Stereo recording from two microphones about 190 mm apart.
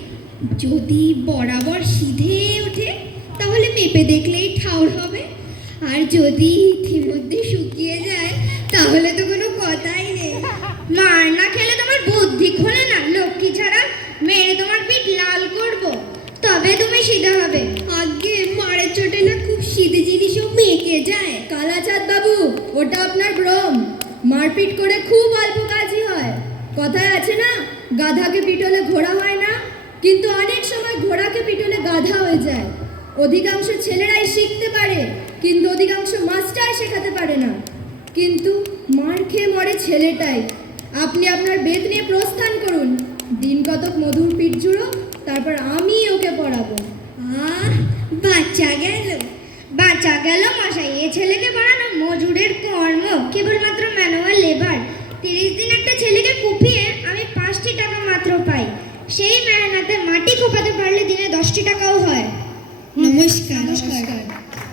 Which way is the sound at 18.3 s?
50° right (ahead or behind).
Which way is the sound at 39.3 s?
50° right (ahead or behind).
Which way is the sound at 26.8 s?
50° right (ahead or behind).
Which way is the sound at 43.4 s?
45° right (ahead or behind).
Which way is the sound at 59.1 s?
50° right (ahead or behind).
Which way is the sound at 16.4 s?
50° right (ahead or behind).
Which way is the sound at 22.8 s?
50° right (ahead or behind).